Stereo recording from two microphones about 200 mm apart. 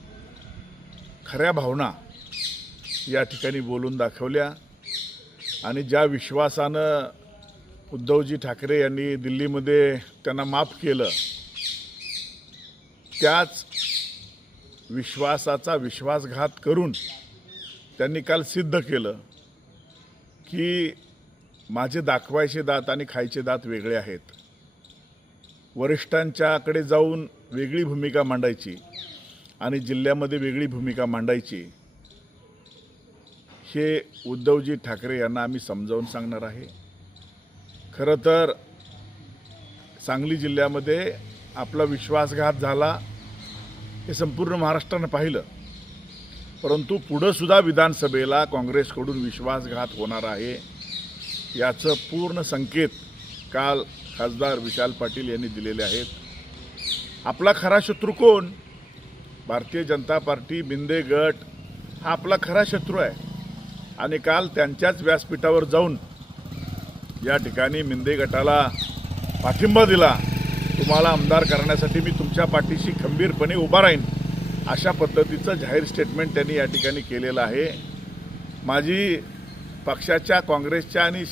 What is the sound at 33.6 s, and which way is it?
A man's voice, 5° right (ahead or behind).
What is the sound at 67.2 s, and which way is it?
Speech, 5° right (ahead or behind).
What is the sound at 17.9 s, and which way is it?
Speech, 5° right (ahead or behind).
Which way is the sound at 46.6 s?
Centre (ahead or behind).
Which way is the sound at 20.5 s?
5° right (ahead or behind).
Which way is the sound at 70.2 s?
50° right (ahead or behind).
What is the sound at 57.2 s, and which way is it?
A man's voice, 5° right (ahead or behind).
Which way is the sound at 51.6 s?
Centre (ahead or behind).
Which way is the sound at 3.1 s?
Centre (ahead or behind).